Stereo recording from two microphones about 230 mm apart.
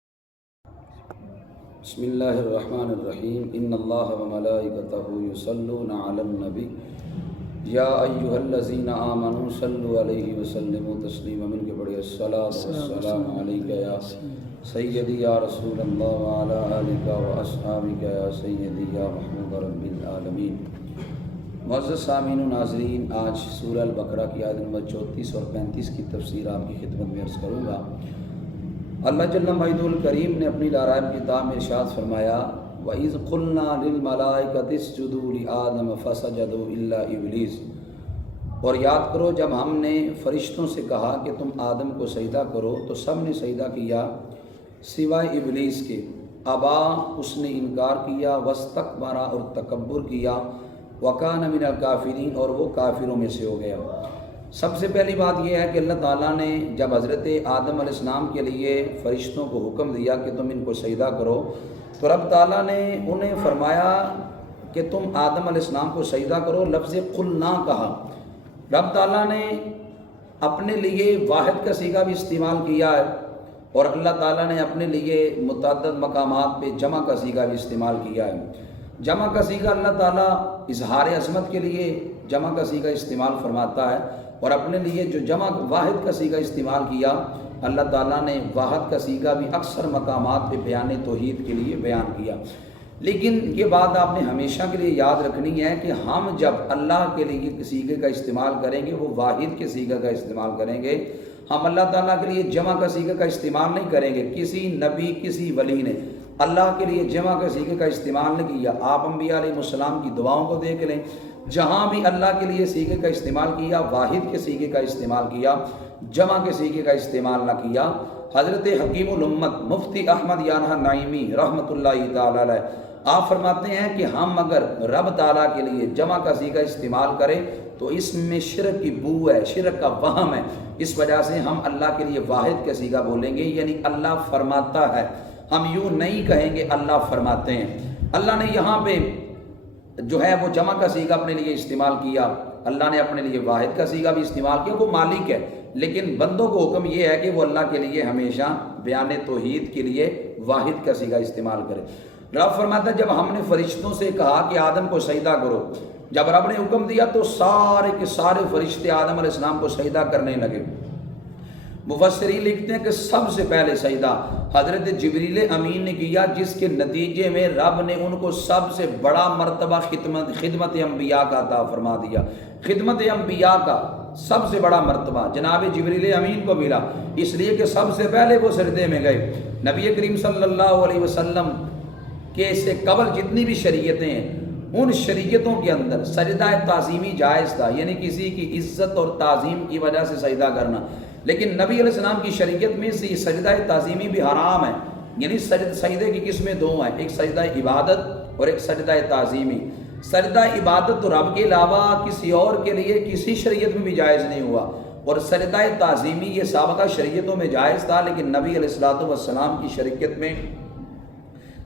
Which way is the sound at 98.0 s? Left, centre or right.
Centre.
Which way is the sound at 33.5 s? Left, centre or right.
Centre.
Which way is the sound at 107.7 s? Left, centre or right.
Centre.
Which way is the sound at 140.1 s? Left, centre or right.
Centre.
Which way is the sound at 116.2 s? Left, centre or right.
Centre.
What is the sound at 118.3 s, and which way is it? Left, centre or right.
A man's voice, centre.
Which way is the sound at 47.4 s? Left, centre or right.
Centre.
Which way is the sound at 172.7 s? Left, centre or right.
Centre.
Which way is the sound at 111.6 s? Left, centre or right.
Centre.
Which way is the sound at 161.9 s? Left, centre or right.
Centre.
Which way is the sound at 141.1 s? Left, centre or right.
Centre.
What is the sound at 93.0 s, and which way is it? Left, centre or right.
A man's voice, centre.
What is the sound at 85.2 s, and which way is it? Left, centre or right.
A man's voice, centre.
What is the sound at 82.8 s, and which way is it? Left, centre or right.
A man's voice, centre.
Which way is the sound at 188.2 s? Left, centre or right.
Centre.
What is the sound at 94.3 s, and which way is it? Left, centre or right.
A man's voice, centre.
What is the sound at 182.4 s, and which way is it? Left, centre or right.
A man's voice, centre.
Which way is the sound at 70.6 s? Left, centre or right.
Centre.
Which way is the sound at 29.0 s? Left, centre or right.
Centre.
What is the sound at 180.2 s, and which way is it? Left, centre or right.
A man's voice, centre.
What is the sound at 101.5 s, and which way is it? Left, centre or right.
A man's voice, centre.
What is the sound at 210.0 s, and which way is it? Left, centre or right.
Speech, centre.